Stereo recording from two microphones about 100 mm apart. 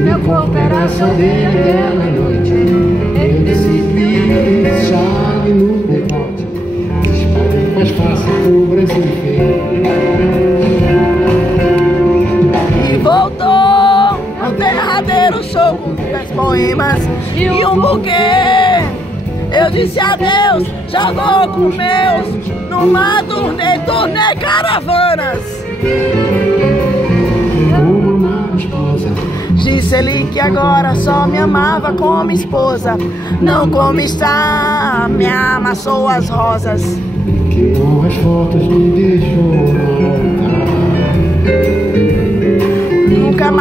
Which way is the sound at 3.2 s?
10° left (ahead or behind).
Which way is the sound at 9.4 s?
10° left (ahead or behind).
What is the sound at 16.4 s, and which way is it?
Music, 40° left (ahead or behind).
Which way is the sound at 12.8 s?
50° left (ahead or behind).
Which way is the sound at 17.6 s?
70° left (ahead or behind).